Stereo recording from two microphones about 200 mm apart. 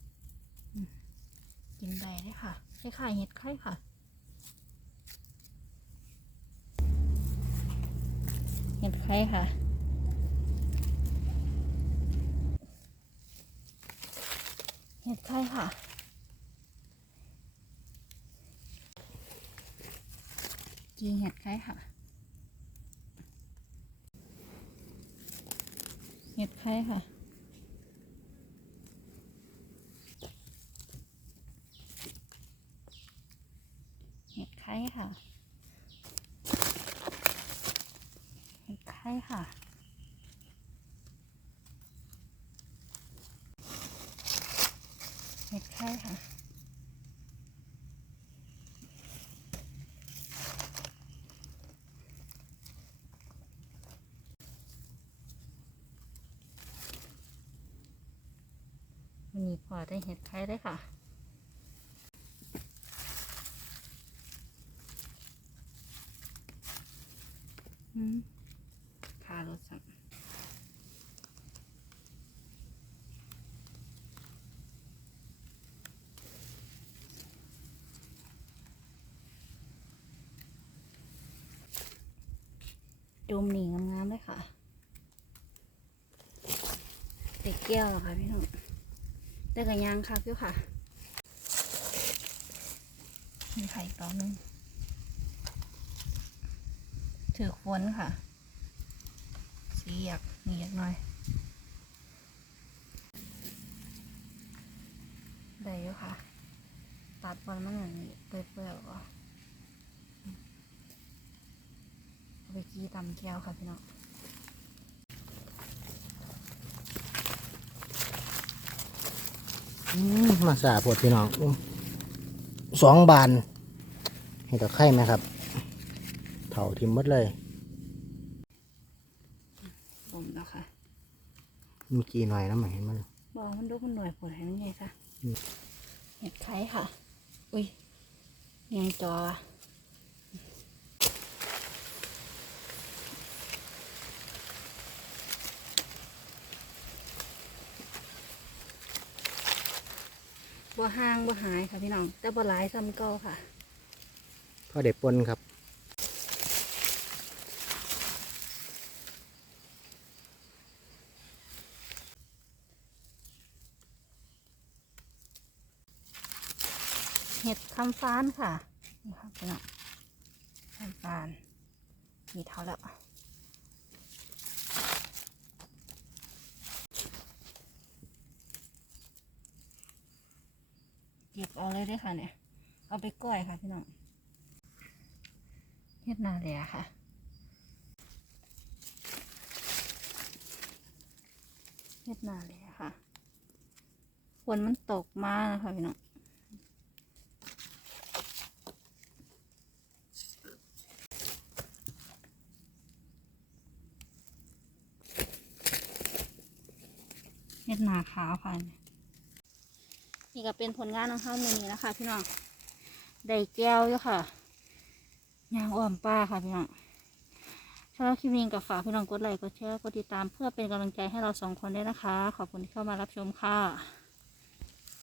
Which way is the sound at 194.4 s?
5° left (ahead or behind).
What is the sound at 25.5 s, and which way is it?
Crumpling, 10° left (ahead or behind).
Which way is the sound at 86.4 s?
25° left (ahead or behind).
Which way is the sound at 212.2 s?
30° left (ahead or behind).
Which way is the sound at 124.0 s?
15° left (ahead or behind).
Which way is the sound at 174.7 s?
Centre (ahead or behind).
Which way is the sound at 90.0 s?
50° left (ahead or behind).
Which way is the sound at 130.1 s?
45° left (ahead or behind).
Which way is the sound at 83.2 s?
30° left (ahead or behind).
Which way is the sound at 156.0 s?
30° right (ahead or behind).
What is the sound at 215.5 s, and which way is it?
Speech, 15° left (ahead or behind).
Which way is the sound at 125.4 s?
50° left (ahead or behind).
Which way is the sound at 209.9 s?
20° left (ahead or behind).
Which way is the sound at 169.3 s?
Centre (ahead or behind).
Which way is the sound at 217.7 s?
20° left (ahead or behind).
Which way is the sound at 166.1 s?
5° right (ahead or behind).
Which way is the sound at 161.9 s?
50° right (ahead or behind).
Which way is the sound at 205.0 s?
50° left (ahead or behind).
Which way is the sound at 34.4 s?
35° left (ahead or behind).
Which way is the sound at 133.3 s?
45° left (ahead or behind).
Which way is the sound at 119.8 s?
Centre (ahead or behind).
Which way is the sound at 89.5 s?
50° left (ahead or behind).